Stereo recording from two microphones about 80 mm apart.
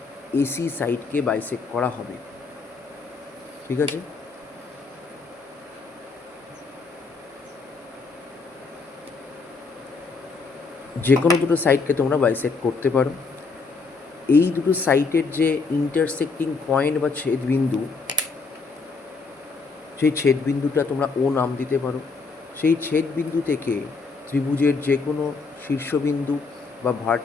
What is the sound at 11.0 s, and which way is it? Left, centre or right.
Speech, left.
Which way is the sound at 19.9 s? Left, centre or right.
Left.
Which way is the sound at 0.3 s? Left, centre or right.
Left.